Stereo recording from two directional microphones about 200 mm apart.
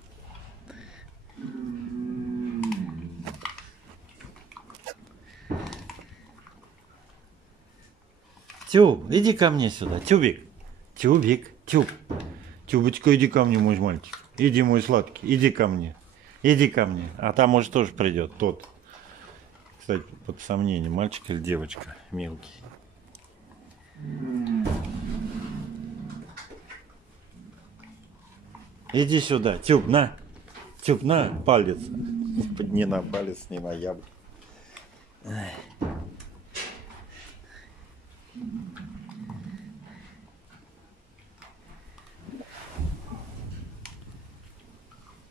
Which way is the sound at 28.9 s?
20° right (ahead or behind).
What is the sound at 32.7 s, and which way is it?
Speech, 5° right (ahead or behind).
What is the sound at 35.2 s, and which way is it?
Speech, centre (ahead or behind).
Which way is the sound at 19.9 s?
40° right (ahead or behind).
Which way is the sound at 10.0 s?
35° right (ahead or behind).